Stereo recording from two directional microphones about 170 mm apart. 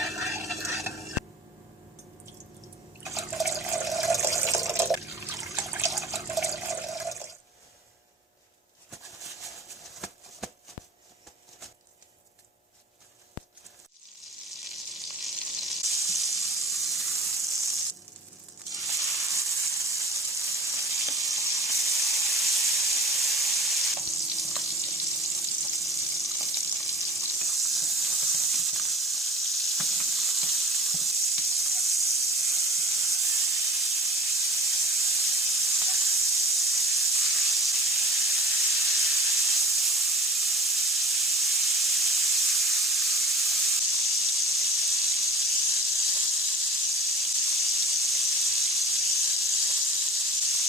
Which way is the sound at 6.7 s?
Centre (ahead or behind).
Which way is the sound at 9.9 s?
Centre (ahead or behind).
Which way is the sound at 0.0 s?
Centre (ahead or behind).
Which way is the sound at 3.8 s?
Centre (ahead or behind).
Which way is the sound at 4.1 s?
20° right (ahead or behind).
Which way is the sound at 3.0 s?
20° right (ahead or behind).